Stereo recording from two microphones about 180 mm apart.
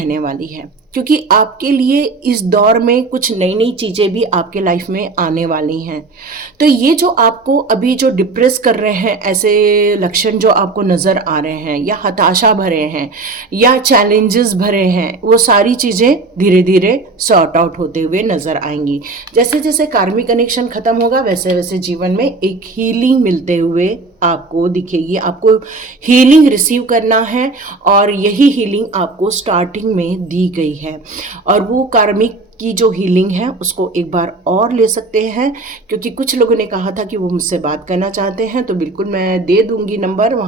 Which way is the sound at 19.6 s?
60° right (ahead or behind).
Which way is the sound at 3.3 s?
35° right (ahead or behind).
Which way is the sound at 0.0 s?
50° right (ahead or behind).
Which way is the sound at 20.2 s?
50° right (ahead or behind).